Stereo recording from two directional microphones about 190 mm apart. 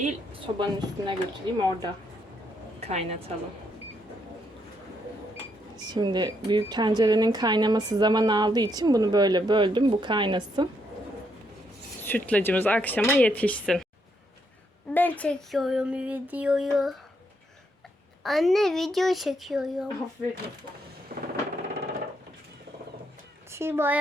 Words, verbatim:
değil, sobanın üstüne götüreyim, orada kaynatalım. Şimdi büyük tencerenin kaynaması zaman aldığı için bunu böyle böldüm. Bu kaynasın. Sütlacımız akşama yetişsin. Ben çekiyorum videoyu. Anne video çekiyorum. Aferin. Şimdi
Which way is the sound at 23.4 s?
15° right (ahead or behind).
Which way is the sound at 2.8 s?
30° right (ahead or behind).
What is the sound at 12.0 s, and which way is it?
Speech, 10° left (ahead or behind).